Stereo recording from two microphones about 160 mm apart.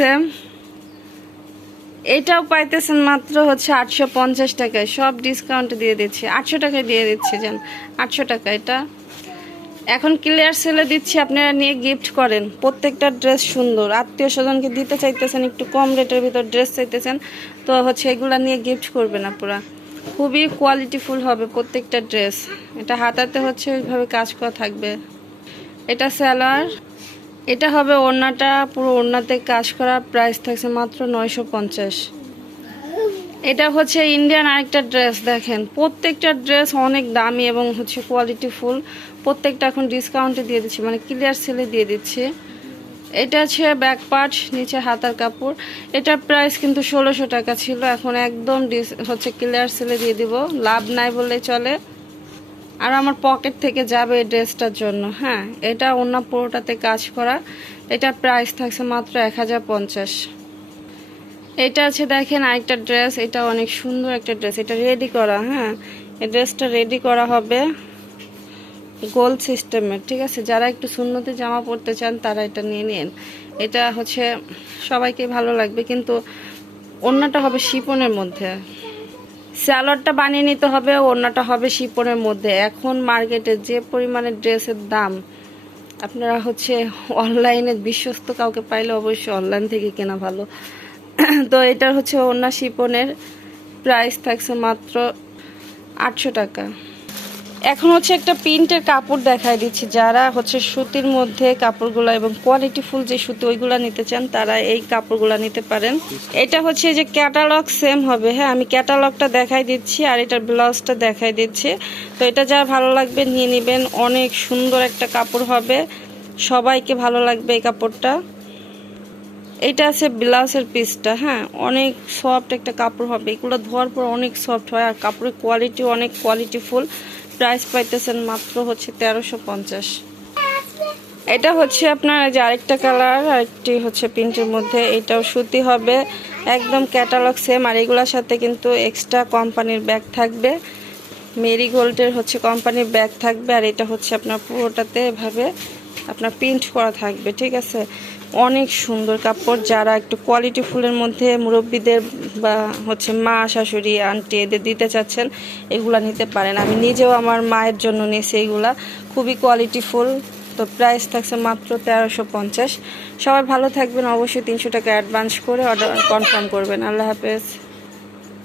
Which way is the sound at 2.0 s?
5° right (ahead or behind).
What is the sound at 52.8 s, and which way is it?
A woman's voice, centre (ahead or behind).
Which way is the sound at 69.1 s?
15° right (ahead or behind).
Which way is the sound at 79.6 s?
10° right (ahead or behind).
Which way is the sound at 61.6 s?
5° right (ahead or behind).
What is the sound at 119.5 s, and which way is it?
A woman's voice, 10° right (ahead or behind).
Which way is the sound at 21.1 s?
Centre (ahead or behind).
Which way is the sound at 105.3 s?
Centre (ahead or behind).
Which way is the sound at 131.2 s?
10° right (ahead or behind).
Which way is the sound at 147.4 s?
15° right (ahead or behind).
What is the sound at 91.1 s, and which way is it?
Speech, 15° right (ahead or behind).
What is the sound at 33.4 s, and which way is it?
A woman's voice, centre (ahead or behind).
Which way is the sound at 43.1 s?
5° right (ahead or behind).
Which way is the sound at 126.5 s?
5° right (ahead or behind).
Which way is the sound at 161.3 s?
5° right (ahead or behind).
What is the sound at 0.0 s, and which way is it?
Speech, 5° right (ahead or behind).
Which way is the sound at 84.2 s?
10° right (ahead or behind).